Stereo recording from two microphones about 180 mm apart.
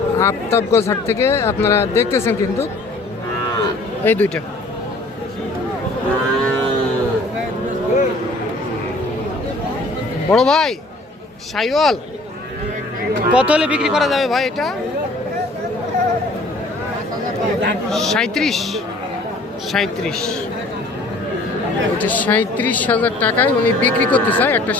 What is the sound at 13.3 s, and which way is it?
Speech, 5° right (ahead or behind).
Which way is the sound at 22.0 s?
10° left (ahead or behind).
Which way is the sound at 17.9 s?
Centre (ahead or behind).